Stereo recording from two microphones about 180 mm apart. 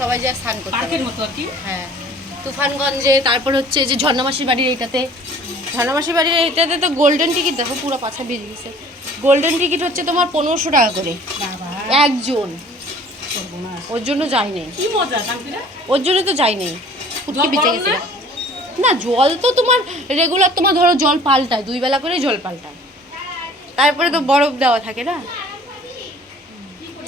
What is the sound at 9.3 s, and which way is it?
Speech, 40° right (ahead or behind).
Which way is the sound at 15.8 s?
35° right (ahead or behind).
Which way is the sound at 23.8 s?
5° right (ahead or behind).